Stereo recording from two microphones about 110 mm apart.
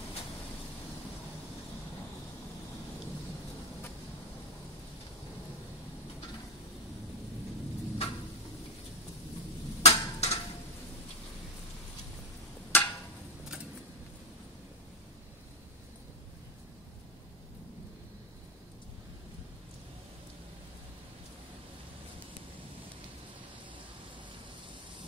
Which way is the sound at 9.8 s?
85° left.